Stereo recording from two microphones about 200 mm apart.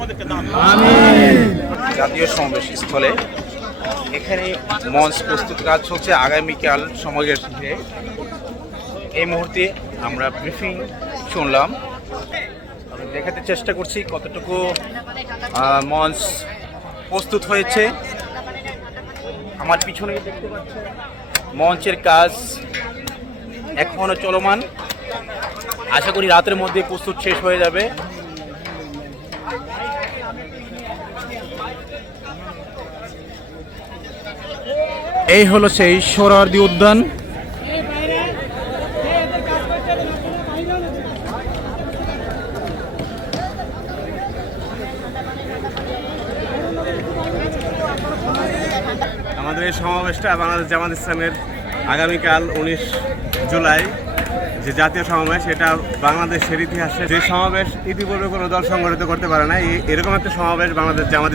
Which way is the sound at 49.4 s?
5° right (ahead or behind).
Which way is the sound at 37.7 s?
35° left (ahead or behind).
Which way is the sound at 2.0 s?
5° left (ahead or behind).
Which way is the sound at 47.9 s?
55° left (ahead or behind).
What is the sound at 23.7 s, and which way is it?
Speech, centre (ahead or behind).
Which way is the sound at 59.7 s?
15° left (ahead or behind).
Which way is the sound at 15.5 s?
10° left (ahead or behind).